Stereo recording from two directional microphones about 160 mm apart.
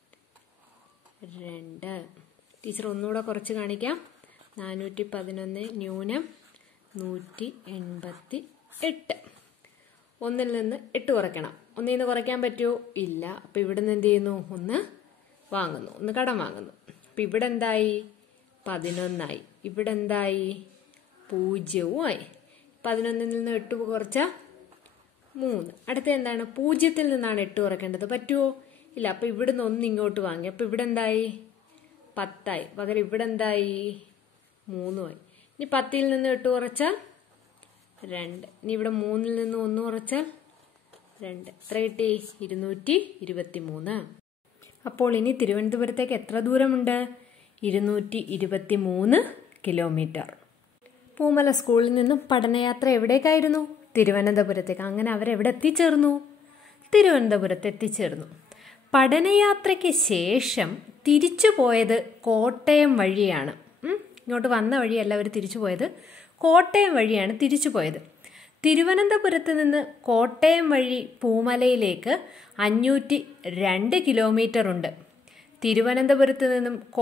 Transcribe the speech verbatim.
രണ്ട്. ടീച്ചർ ഒന്നുകൂടെ കുറച്ച് കാണിക്കാം. നാനൂറ്റി പതിനൊന്ന് ന്യൂനം നൂറ്റി എൺപത്തി എട്ട്. ഒന്നിൽ നിന്ന് എട്ട് കുറയ്ക്കണം. ഒന്നിൽ നിന്ന് കുറയ്ക്കാൻ പറ്റുമോ? ഇല്ല. അപ്പൊ ഇവിടെ നിന്ന് എന്ത് ചെയ്യുന്നു? ഒന്ന് വാങ്ങുന്നു, ഒന്ന് കടം വാങ്ങുന്നു. അപ്പൊ ഇവിടെ എന്തായി? പതിനൊന്നായി. ഇവിടെ എന്തായി? പൂജ്യവും ആയി. പതിനൊന്നിൽ നിന്ന് എട്ട് കുറച്ച മൂന്ന്. അടുത്ത എന്താണ്? പൂജ്യത്തിൽ നിന്നാണ് എട്ട് കുറയ്ക്കേണ്ടത്. പറ്റുമോ? ഇല്ല. അപ്പൊ ഇവിടുന്ന് ഒന്ന് ഇങ്ങോട്ട് വാങ്ങി. അപ്പൊ ഇവിടെ എന്തായി? പത്തായി. പകരം ഇവിടെ എന്തായി? മൂന്നുമായി. ഇനി പത്തിൽ നിന്ന് എട്ട് കുറച്ചാൽ രണ്ട്. ഇനി ഇവിടെ മൂന്നിൽ നിന്ന് ഒന്ന് കുറച്ചാൽ രണ്ട്. എത്ര കിട്ടി? ഇരുന്നൂറ്റി ഇരുപത്തി മൂന്ന്. അപ്പോൾ ഇനി തിരുവനന്തപുരത്തേക്ക് എത്ര ദൂരമുണ്ട്? ഇരുന്നൂറ്റി ഇരുപത്തി മൂന്ന് കിലോമീറ്റർ. പൂമല സ്കൂളിൽ നിന്നും പഠനയാത്ര എവിടേക്കായിരുന്നു? തിരുവനന്തപുരത്തേക്ക്. അങ്ങനെ അവരെവിടെ എത്തിച്ചേർന്നു? തിരുവനന്തപുരത്ത് എത്തിച്ചേർന്നു. പഠനയാത്രയ്ക്ക് ശേഷം തിരിച്ചു പോയത് കോട്ടയം വഴിയാണ്. ഇങ്ങോട്ട് വന്ന വഴിയല്ല അവർ തിരിച്ചു പോയത്, കോട്ടയം വഴിയാണ് തിരിച്ചു പോയത്. തിരുവനന്തപുരത്ത് നിന്ന് കോട്ടയം വഴി പൂമലയിലേക്ക് അഞ്ഞൂറ്റി രണ്ട് കിലോമീറ്റർ ഉണ്ട്. തിരുവനന്തപുരത്ത് നിന്നും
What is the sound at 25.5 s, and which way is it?
A woman's voice, 10° left (ahead or behind).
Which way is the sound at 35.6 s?
10° left (ahead or behind).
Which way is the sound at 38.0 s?
10° left (ahead or behind).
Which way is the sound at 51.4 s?
25° left (ahead or behind).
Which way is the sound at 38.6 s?
10° left (ahead or behind).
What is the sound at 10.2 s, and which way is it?
A woman's voice, 10° left (ahead or behind).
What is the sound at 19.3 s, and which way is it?
A woman's voice, 10° left (ahead or behind).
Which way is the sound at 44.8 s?
15° left (ahead or behind).